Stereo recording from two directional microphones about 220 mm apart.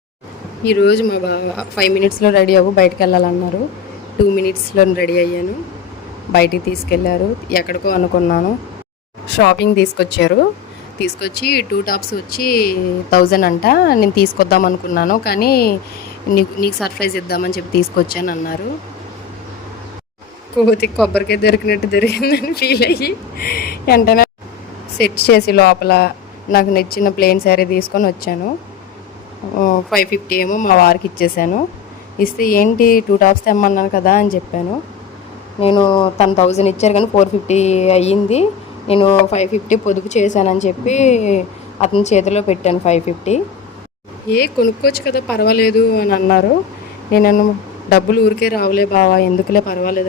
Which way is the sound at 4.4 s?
45° left (ahead or behind).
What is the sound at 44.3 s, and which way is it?
Speech, 45° left (ahead or behind).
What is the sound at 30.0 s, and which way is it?
Speech, 40° left (ahead or behind).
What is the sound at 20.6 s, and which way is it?
Speech, 50° left (ahead or behind).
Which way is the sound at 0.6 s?
50° left (ahead or behind).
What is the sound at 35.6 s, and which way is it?
A woman's voice, 20° left (ahead or behind).